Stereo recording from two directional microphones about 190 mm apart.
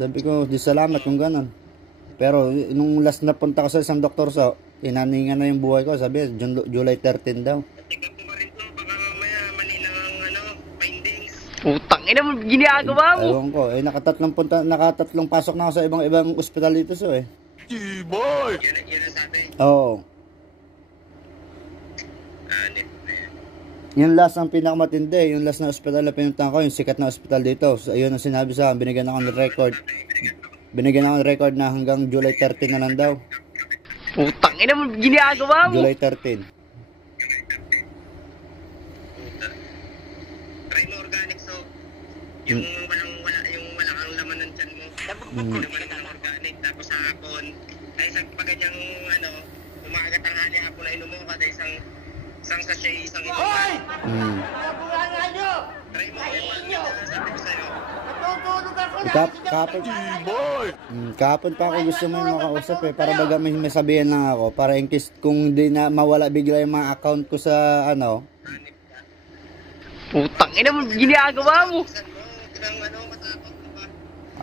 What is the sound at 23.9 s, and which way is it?
A man's voice, 30° right (ahead or behind).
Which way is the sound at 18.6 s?
30° right (ahead or behind).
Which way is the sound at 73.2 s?
20° right (ahead or behind).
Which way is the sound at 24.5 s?
45° right (ahead or behind).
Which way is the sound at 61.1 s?
60° right (ahead or behind).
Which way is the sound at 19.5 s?
45° right (ahead or behind).